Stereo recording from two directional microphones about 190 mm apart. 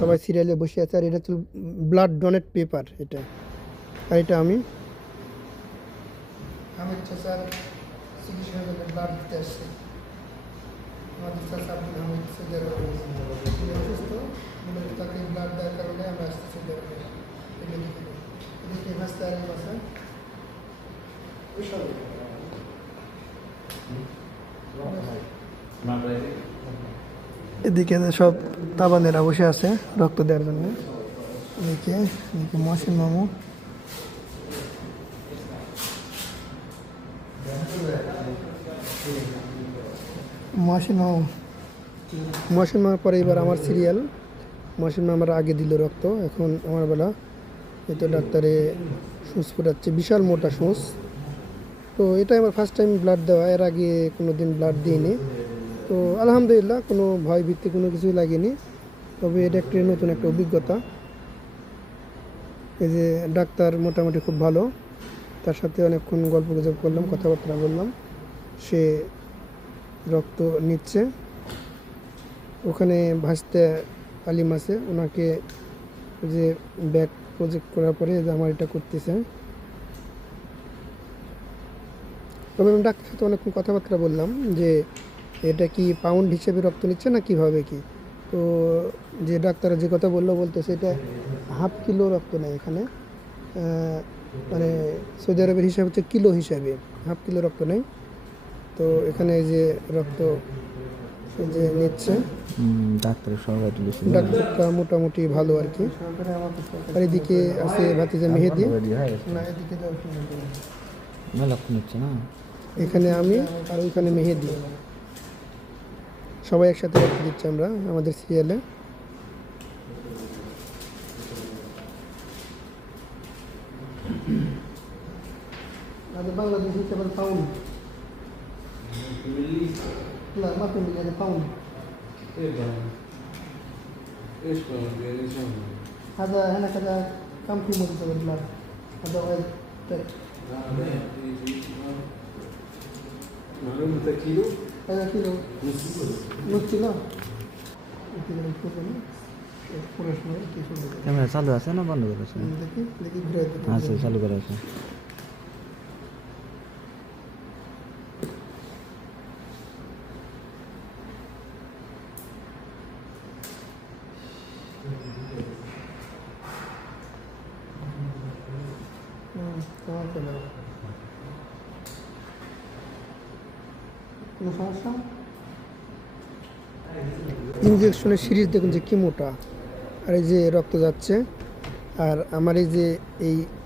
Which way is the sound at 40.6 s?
15° left (ahead or behind).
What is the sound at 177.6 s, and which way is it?
Speech, centre (ahead or behind).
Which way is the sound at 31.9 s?
20° left (ahead or behind).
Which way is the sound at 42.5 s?
Centre (ahead or behind).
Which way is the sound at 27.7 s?
5° left (ahead or behind).